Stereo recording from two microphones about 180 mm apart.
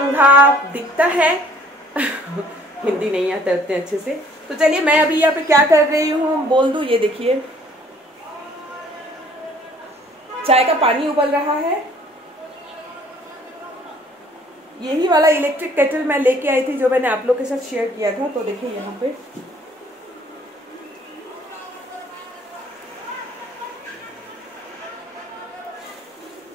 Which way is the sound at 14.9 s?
20° right (ahead or behind).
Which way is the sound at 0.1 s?
10° right (ahead or behind).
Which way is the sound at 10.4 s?
35° right (ahead or behind).